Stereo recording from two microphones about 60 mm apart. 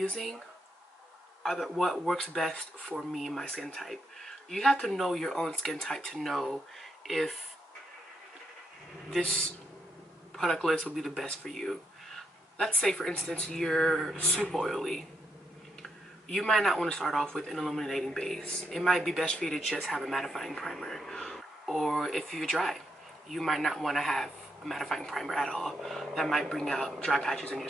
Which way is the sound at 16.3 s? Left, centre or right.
Centre.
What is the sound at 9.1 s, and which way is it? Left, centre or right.
Speech, centre.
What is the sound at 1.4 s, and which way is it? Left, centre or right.
Speech, centre.